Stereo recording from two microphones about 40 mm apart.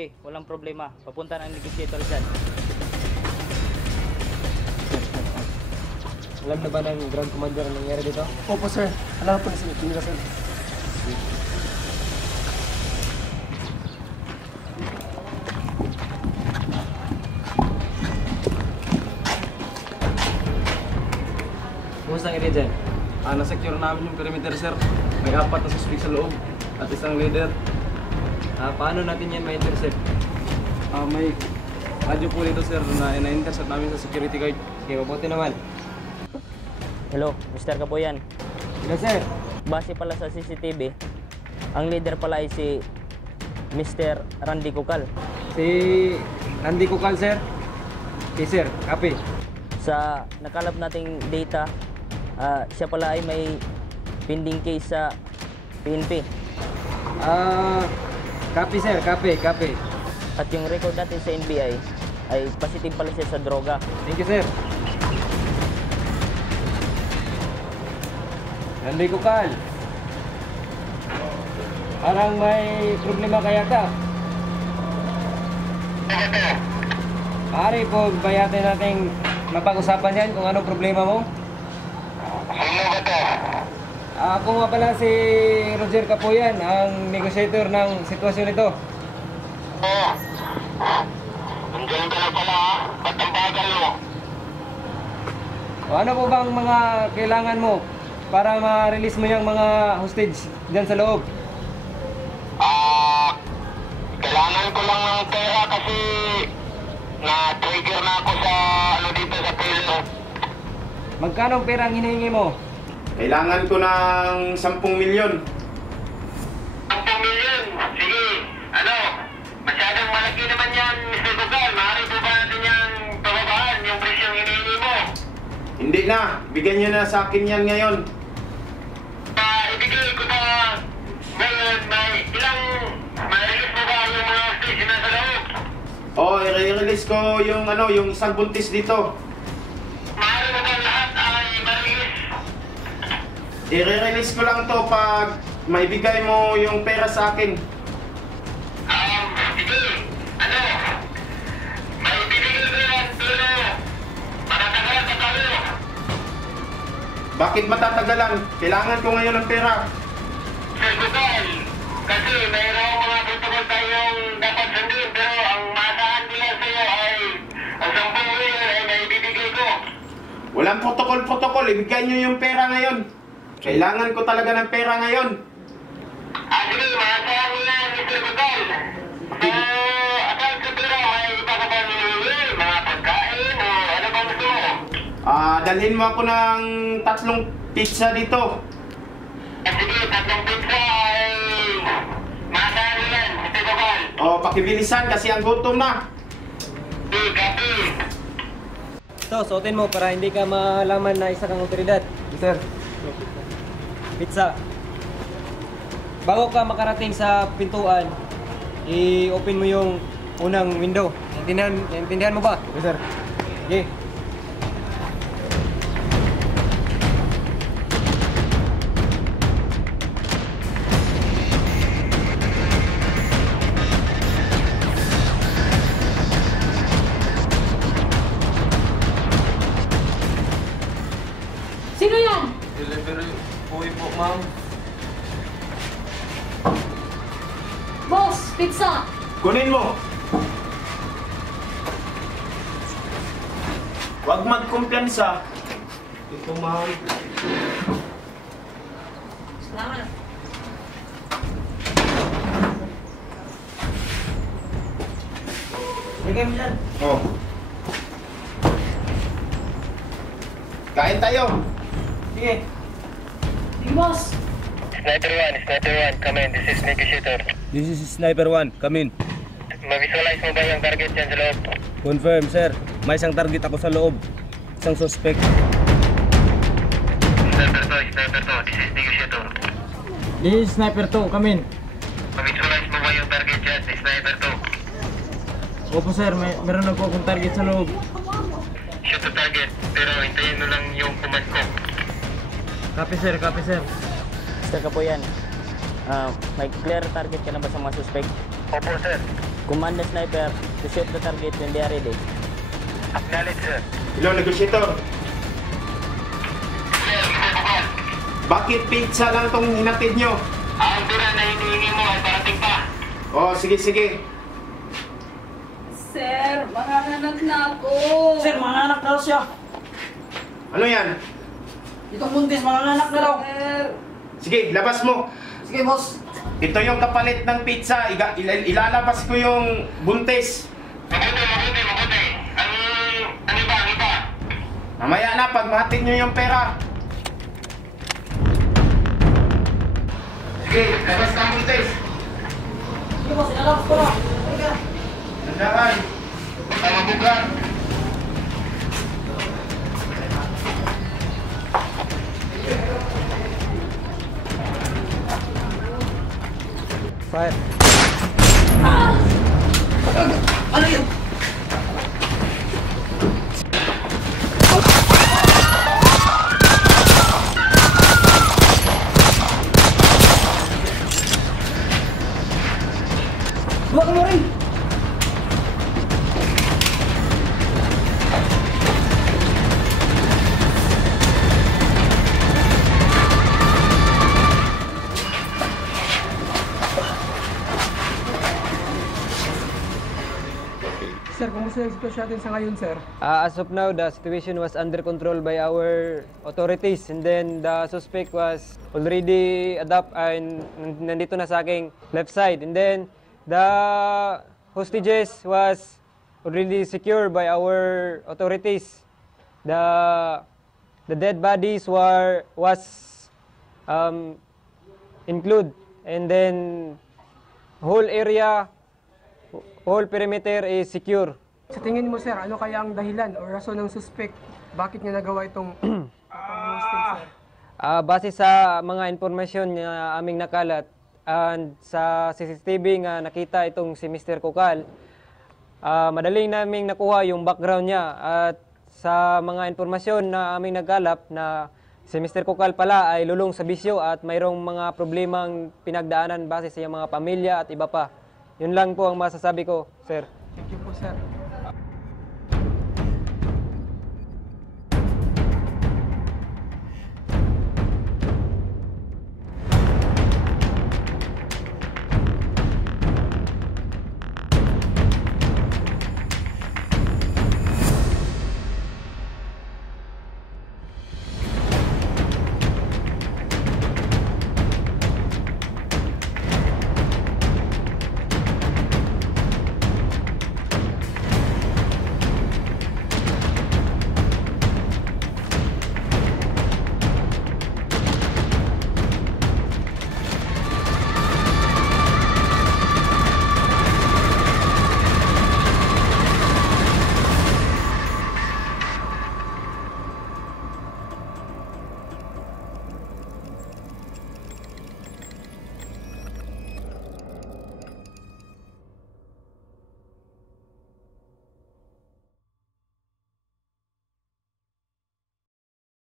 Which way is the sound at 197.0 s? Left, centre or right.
Centre.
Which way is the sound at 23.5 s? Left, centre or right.
Centre.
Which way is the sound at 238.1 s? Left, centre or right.
Centre.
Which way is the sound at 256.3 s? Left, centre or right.
Centre.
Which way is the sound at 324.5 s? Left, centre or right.
Centre.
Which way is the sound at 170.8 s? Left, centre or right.
Centre.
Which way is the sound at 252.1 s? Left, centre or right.
Centre.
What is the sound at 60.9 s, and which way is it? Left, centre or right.
Speech, centre.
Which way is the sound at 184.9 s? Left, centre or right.
Centre.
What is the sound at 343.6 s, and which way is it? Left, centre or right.
A woman's voice, right.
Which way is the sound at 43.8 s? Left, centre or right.
Centre.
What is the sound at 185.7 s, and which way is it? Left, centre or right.
Speech, centre.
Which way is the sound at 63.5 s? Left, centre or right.
Left.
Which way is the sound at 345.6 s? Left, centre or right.
Centre.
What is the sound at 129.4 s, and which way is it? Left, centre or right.
Music, centre.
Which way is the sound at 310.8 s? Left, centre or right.
Centre.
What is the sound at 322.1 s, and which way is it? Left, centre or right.
A man's voice, right.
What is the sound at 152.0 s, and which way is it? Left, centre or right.
Music, centre.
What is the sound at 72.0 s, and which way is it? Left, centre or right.
Speech, centre.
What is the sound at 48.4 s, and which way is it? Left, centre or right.
Speech, centre.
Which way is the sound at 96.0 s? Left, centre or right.
Centre.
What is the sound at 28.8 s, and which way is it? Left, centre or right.
Speech, left.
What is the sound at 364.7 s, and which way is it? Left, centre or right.
Fusillade, centre.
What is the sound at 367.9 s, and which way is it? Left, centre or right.
Fusillade, centre.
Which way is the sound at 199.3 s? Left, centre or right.
Centre.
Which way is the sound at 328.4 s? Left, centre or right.
Centre.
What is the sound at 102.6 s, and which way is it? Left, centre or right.
Buzzer, centre.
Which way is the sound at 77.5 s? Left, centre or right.
Centre.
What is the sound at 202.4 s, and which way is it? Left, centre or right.
Speech, centre.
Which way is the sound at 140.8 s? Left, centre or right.
Centre.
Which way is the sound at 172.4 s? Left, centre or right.
Centre.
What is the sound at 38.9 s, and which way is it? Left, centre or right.
Speech, centre.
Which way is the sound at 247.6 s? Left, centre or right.
Centre.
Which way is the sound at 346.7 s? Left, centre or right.
Right.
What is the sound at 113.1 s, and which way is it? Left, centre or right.
Speech, centre.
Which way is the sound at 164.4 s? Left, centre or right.
Centre.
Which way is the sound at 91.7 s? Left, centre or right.
Centre.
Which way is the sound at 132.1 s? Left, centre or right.
Centre.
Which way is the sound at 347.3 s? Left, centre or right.
Right.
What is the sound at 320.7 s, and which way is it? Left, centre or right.
Speech, left.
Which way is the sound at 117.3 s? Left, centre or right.
Centre.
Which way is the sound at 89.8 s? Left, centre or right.
Centre.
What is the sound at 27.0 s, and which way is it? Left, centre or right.
Speech, centre.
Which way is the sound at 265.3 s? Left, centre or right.
Centre.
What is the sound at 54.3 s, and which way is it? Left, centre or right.
Speech, centre.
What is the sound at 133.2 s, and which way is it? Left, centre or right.
Horse, centre.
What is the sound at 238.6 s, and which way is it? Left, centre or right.
A woman's voice, centre.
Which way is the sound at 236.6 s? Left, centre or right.
Centre.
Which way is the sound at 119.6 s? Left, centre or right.
Centre.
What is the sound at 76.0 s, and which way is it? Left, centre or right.
Speech, centre.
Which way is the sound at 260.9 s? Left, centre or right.
Centre.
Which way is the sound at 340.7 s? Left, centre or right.
Right.